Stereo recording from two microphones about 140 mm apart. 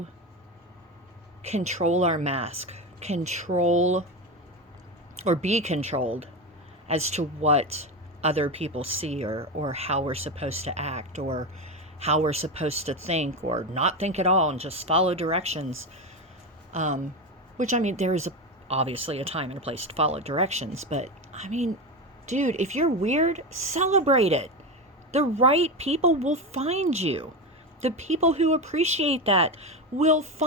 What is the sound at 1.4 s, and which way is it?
Speech, 50° right (ahead or behind).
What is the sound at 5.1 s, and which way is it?
Speech, 50° right (ahead or behind).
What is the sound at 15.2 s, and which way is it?
A woman's voice, 45° right (ahead or behind).